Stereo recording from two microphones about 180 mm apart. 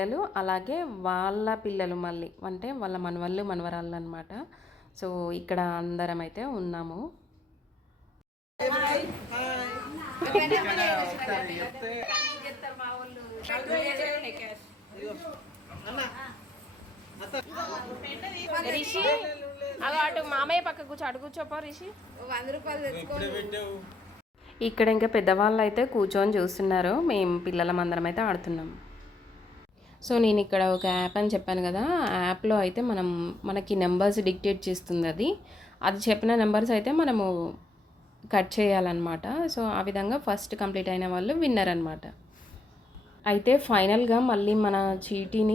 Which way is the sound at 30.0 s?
Centre (ahead or behind).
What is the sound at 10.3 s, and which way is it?
A woman's voice, 40° right (ahead or behind).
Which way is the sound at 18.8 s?
5° right (ahead or behind).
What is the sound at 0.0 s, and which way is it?
A woman's voice, 5° left (ahead or behind).